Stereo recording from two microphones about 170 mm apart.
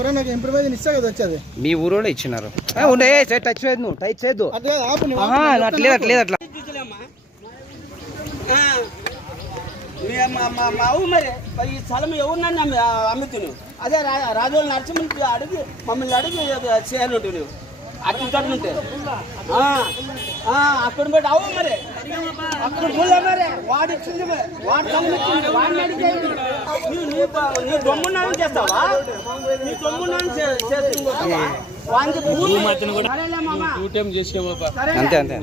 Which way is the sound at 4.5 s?
35° right (ahead or behind).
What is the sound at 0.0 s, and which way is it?
Speech, 55° right (ahead or behind).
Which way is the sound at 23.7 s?
60° right (ahead or behind).